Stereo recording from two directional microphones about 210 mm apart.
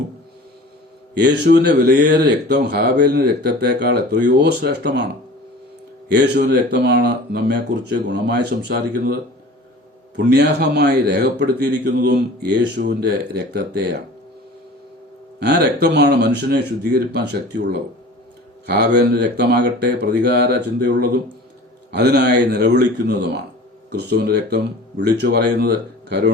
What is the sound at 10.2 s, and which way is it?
Speech, 50° right (ahead or behind).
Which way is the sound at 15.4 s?
50° right (ahead or behind).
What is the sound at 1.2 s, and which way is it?
Speech, 55° right (ahead or behind).